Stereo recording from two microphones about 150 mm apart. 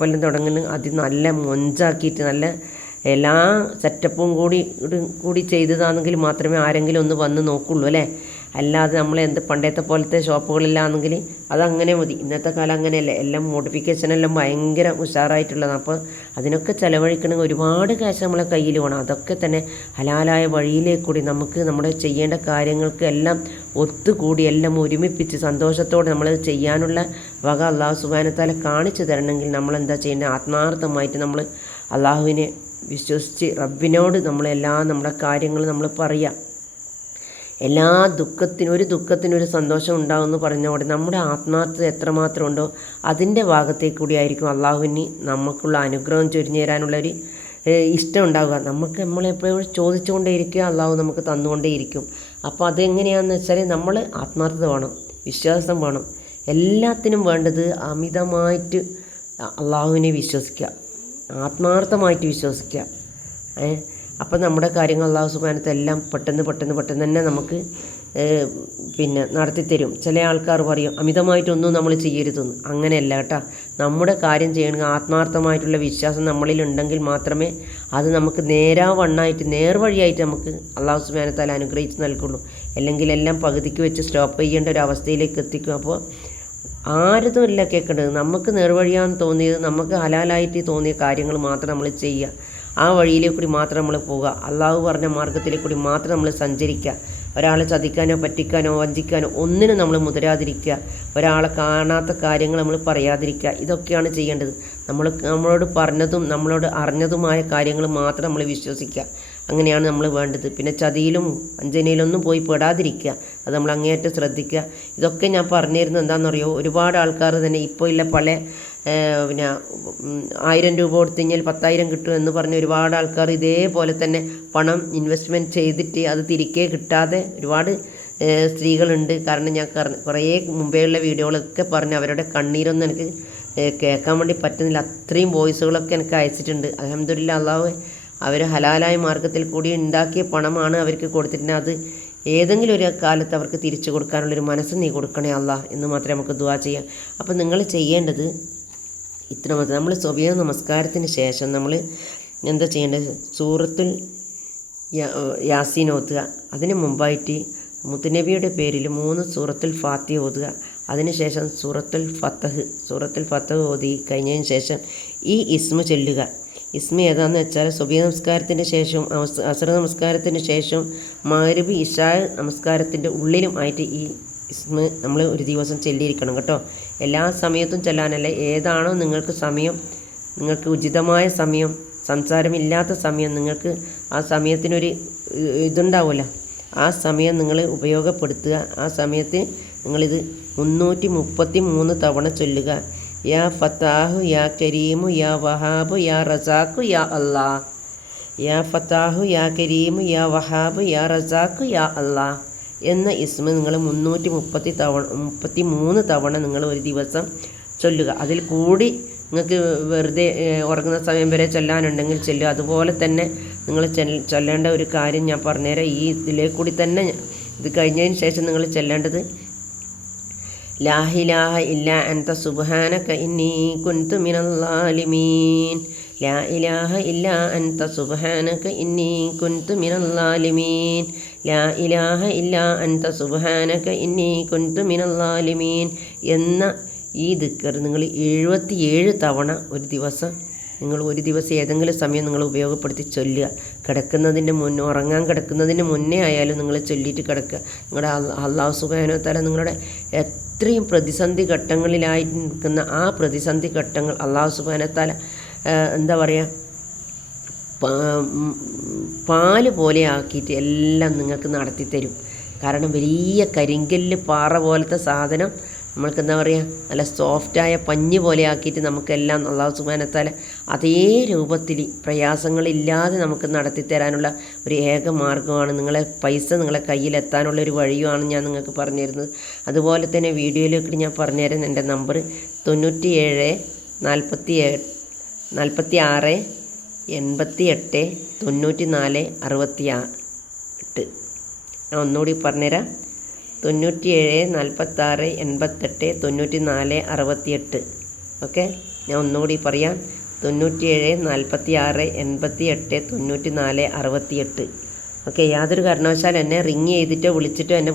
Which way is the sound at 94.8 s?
10° left (ahead or behind).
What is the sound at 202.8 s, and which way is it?
Speech, 25° left (ahead or behind).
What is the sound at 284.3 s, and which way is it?
Speech, 10° left (ahead or behind).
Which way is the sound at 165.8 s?
30° left (ahead or behind).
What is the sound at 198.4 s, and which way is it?
Speech, 25° left (ahead or behind).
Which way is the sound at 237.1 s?
10° left (ahead or behind).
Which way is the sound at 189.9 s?
25° left (ahead or behind).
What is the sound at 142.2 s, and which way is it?
Speech, 10° left (ahead or behind).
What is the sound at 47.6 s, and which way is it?
Speech, 15° left (ahead or behind).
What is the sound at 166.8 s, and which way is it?
Speech, 30° left (ahead or behind).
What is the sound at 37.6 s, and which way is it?
Speech, 15° left (ahead or behind).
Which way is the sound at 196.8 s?
10° left (ahead or behind).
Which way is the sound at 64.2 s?
10° left (ahead or behind).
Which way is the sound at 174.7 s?
25° left (ahead or behind).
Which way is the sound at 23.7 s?
10° left (ahead or behind).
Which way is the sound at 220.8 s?
10° left (ahead or behind).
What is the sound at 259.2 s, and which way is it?
Speech, 10° left (ahead or behind).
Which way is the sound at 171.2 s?
20° left (ahead or behind).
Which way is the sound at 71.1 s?
10° left (ahead or behind).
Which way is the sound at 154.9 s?
5° left (ahead or behind).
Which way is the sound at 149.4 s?
15° left (ahead or behind).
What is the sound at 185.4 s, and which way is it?
Speech, 20° left (ahead or behind).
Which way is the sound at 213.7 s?
10° left (ahead or behind).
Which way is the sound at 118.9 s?
15° left (ahead or behind).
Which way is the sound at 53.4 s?
10° left (ahead or behind).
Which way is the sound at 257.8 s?
10° left (ahead or behind).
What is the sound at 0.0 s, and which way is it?
Speech, 10° left (ahead or behind).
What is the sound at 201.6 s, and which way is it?
Speech, 10° left (ahead or behind).